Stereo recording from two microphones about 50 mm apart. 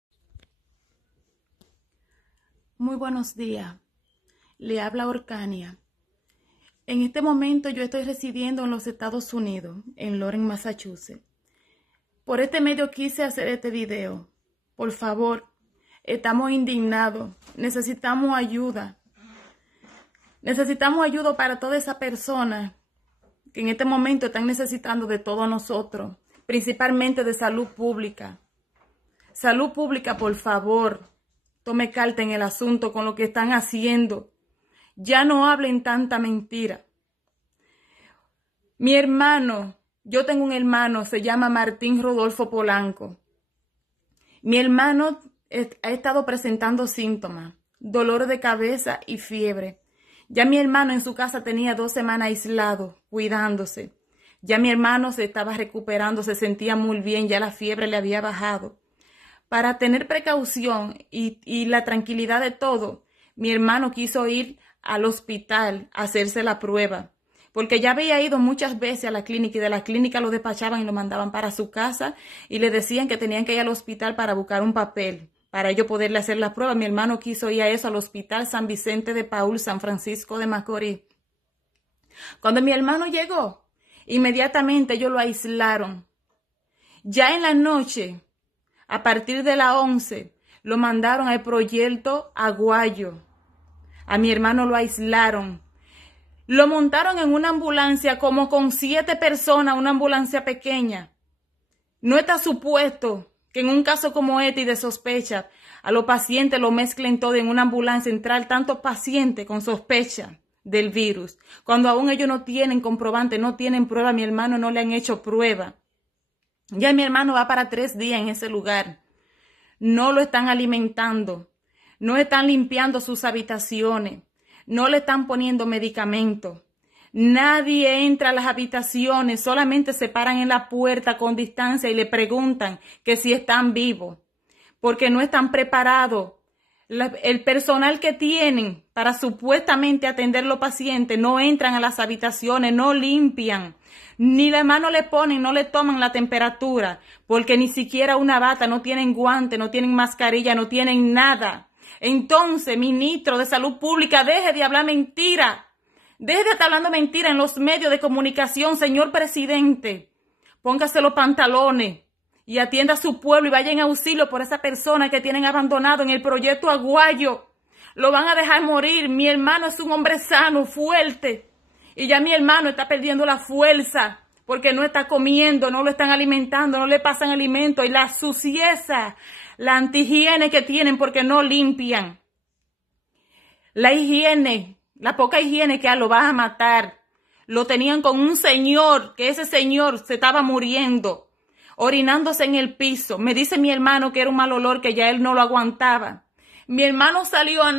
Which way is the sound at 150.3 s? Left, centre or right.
Right.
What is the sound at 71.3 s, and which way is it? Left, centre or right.
Speech, right.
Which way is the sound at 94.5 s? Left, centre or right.
Right.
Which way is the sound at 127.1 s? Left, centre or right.
Right.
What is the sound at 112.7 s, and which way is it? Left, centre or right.
Speech, right.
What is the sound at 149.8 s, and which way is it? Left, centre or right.
A woman's voice, right.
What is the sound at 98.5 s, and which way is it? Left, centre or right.
A man's voice, right.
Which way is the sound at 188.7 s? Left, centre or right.
Centre.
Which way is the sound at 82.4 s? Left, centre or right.
Right.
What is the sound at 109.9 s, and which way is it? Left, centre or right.
Speech, centre.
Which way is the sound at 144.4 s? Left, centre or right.
Right.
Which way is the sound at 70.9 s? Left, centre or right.
Right.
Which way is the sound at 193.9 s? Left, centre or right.
Right.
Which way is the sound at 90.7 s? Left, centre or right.
Right.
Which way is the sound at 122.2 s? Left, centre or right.
Right.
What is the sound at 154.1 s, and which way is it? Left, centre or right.
A man's voice, right.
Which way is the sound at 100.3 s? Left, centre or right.
Centre.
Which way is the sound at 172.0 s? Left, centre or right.
Right.